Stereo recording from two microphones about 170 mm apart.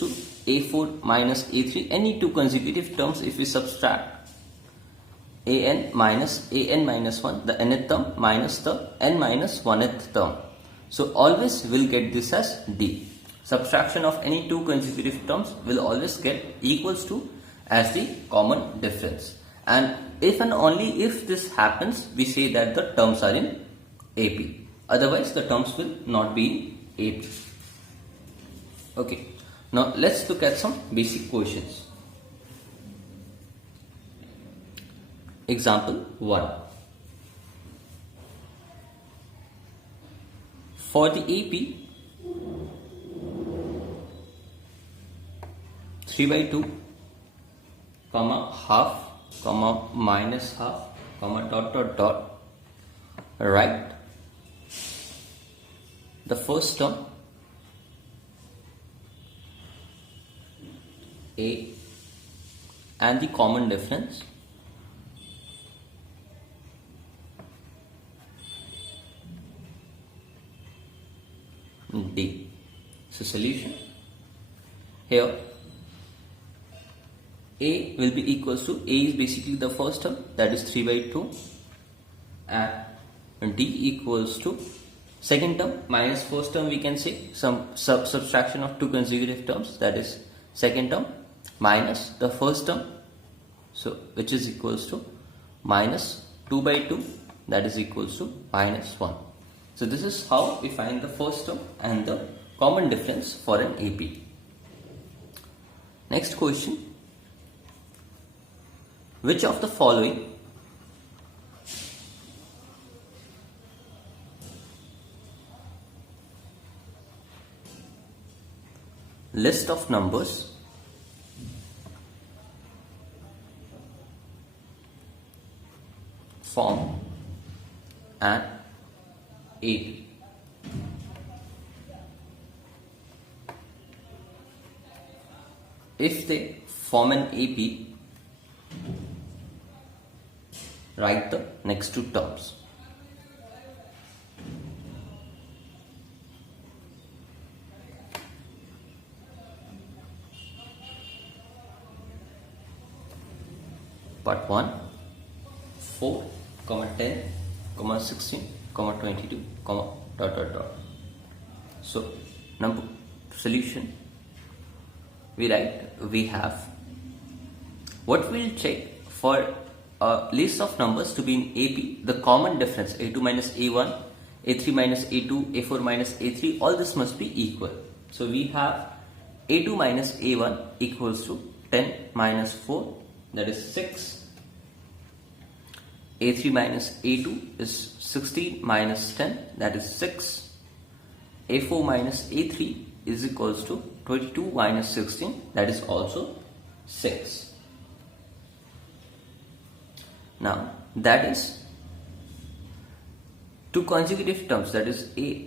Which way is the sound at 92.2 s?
25° right (ahead or behind).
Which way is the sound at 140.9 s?
30° right (ahead or behind).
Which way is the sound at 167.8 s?
10° right (ahead or behind).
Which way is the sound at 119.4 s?
15° right (ahead or behind).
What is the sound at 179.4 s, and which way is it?
Speech, 15° right (ahead or behind).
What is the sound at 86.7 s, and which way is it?
Speech, 30° right (ahead or behind).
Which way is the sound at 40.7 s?
30° right (ahead or behind).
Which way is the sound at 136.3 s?
20° right (ahead or behind).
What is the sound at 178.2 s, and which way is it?
Speech, 30° right (ahead or behind).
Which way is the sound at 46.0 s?
25° right (ahead or behind).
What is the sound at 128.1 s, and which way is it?
Speech, 20° right (ahead or behind).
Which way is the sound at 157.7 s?
25° right (ahead or behind).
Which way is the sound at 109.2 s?
20° right (ahead or behind).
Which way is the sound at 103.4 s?
15° right (ahead or behind).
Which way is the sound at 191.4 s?
10° right (ahead or behind).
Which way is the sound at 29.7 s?
20° right (ahead or behind).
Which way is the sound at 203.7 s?
10° right (ahead or behind).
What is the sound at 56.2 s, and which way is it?
Speech, 30° right (ahead or behind).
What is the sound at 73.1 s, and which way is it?
A man's voice, 35° right (ahead or behind).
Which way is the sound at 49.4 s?
30° right (ahead or behind).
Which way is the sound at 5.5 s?
20° right (ahead or behind).